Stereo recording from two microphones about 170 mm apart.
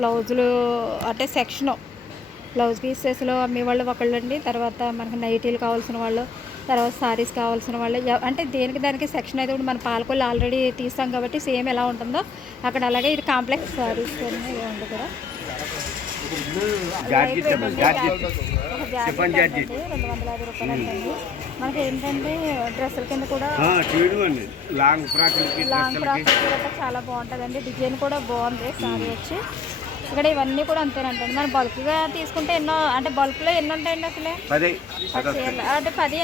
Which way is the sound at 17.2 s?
15° right (ahead or behind).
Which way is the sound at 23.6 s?
50° right (ahead or behind).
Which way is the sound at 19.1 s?
65° right (ahead or behind).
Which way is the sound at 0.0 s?
Centre (ahead or behind).